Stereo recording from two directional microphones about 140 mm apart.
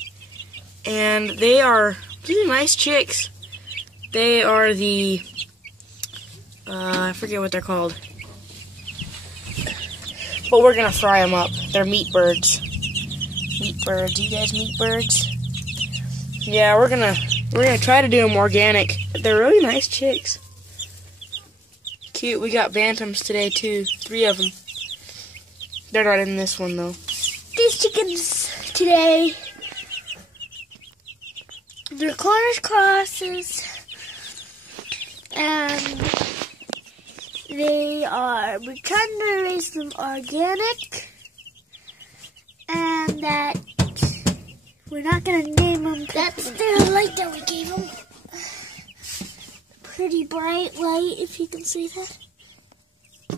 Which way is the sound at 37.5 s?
15° right (ahead or behind).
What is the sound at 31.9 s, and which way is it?
Speech, 5° left (ahead or behind).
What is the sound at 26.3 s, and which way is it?
Speech, 5° right (ahead or behind).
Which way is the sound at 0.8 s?
Centre (ahead or behind).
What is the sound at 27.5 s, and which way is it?
Speech, 25° left (ahead or behind).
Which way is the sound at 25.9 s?
5° left (ahead or behind).